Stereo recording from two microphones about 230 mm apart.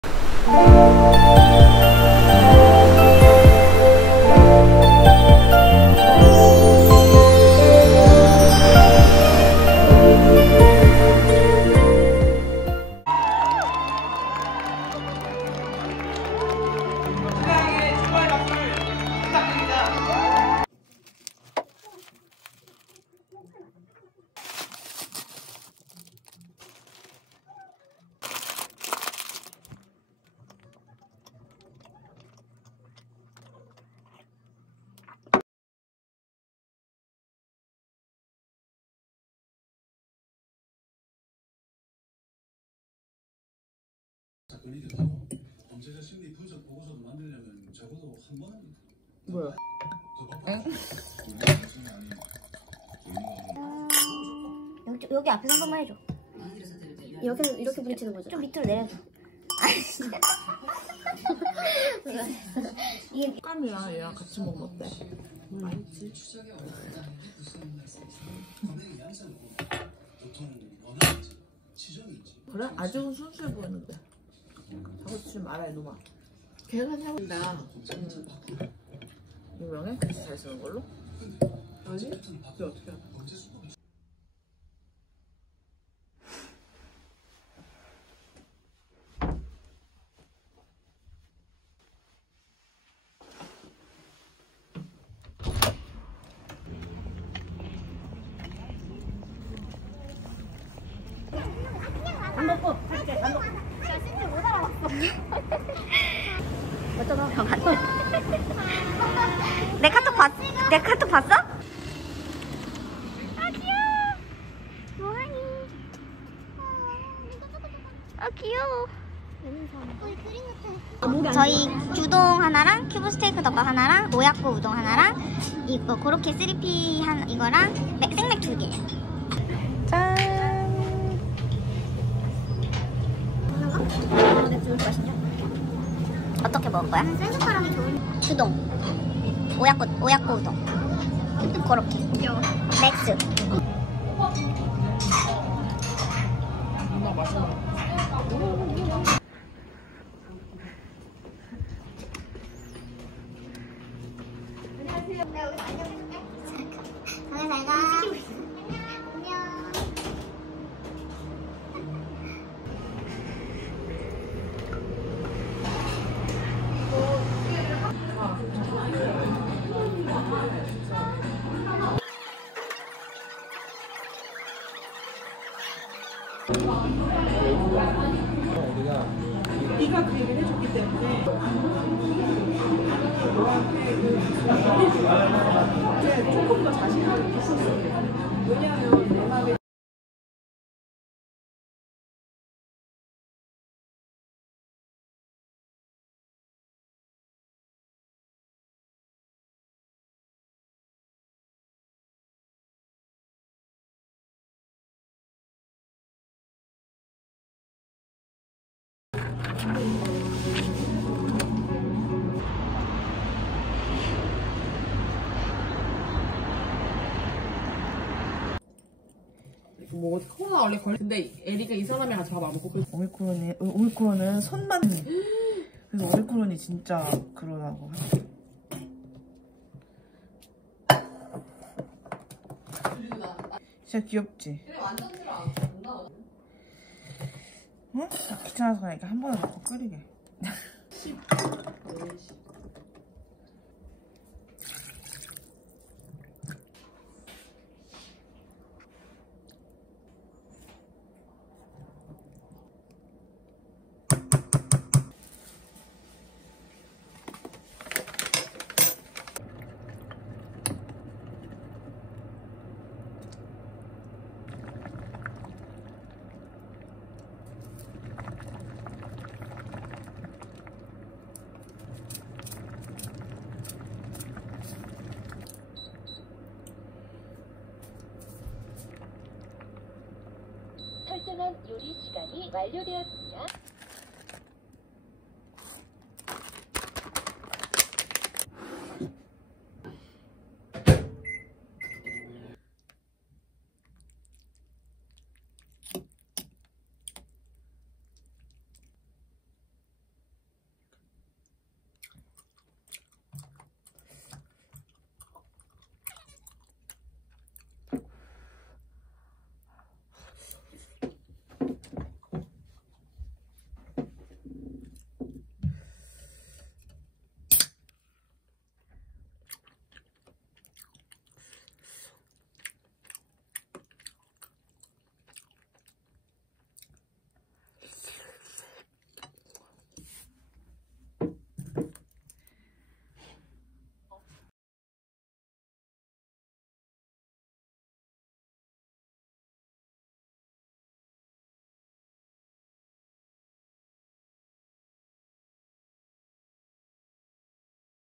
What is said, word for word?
사건이죠. 범죄자 심리 분석 보고서도 만들려면 적어도 한 번. 뭐야? 응? 여기 여기 앞에서 한 번만 해줘. 이렇게 이렇게 부딪히는 거죠? 좀 밑으로 내려줘. 이게 깜이야 얘랑 같이 먹으면 어때? 맛있지. 그래? 아직은 순수해 보이는데. 저거 치지 말아 이놈아. 걔가 해본다. 음. 유명해? 글씨 잘 쓰는 걸로? 아니? 근데 어떻게 알아? 밥 먹고 할게. 밥 먹고. 야 진짜 못 알아봤어. 어쩌다 방 갔어? 내 카톡 봤? 내 카톡 봤어? 아 귀여워. 뭐하니? 아 귀여워. 저희 규동 하나랑 큐브 스테이크 덮밥 하나랑 오야코 우동 하나랑 이거 고로케 쓰리피 한 이거랑 생맥 두 개. 짠. 어떻게 먹을 거야? 쌀국수랑이 좋은 규동 오야코 오야코 우동 고로케 맥스. 안녕하세요. 나 여기서 안녕해줄게. 강에 잘 가. 안녕. 네가 그 얘기를 해줬기 때문에 너한테 이제 조금 더 자신감이 있었어요. 왜냐하면 내 마음에 뭐 코로나 원래 걸리 근데 에리가 이 사람이랑 같이 밥 안 먹고 그 오미크론이 오미크론은 손만 그래서 오미크론이 진짜 그러라고 진짜 귀엽지? 근데 완전 싫어 안 나와. 응? 귀찮아서 그냥 이렇게 한 번에 넣고 끓이게. 십. 설정한 요리 시간이 완료되었습니다.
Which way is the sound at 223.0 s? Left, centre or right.
Centre.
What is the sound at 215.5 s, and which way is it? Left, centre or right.
Vehicle, centre.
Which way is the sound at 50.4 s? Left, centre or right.
Centre.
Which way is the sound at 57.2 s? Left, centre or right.
Centre.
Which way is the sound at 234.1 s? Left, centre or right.
Centre.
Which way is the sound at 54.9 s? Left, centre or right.
Centre.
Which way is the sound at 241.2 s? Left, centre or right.
Centre.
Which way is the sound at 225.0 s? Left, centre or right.
Left.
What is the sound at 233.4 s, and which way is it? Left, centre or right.
Chopping, centre.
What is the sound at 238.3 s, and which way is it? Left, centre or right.
Speech, centre.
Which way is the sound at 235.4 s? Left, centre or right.
Centre.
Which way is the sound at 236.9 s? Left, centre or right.
Centre.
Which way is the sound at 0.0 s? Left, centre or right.
Centre.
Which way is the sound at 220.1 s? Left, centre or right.
Left.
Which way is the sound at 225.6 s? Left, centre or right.
Centre.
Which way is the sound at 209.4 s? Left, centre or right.
Centre.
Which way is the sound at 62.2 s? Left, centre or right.
Right.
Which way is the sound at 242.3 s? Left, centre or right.
Centre.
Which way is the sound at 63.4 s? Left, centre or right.
Centre.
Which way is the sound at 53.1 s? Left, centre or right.
Centre.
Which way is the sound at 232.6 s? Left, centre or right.
Centre.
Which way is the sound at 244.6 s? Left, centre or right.
Centre.